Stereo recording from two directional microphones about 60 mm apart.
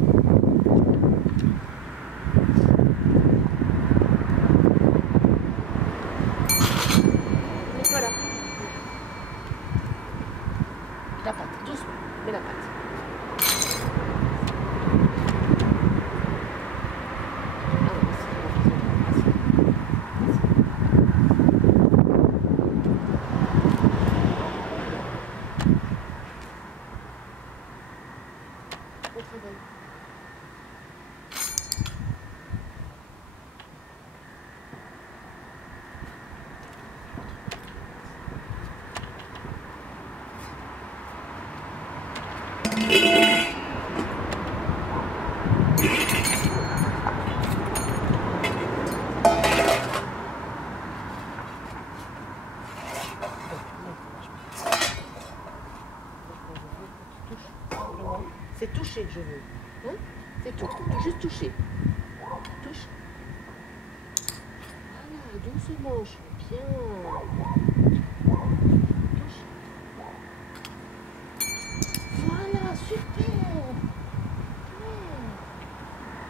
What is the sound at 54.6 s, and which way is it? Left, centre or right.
Cutlery, centre.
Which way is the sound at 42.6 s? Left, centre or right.
Centre.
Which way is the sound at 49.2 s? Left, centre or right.
Centre.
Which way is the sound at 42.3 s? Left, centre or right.
Left.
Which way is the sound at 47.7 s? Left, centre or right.
Centre.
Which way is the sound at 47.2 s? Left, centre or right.
Centre.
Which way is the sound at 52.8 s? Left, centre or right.
Centre.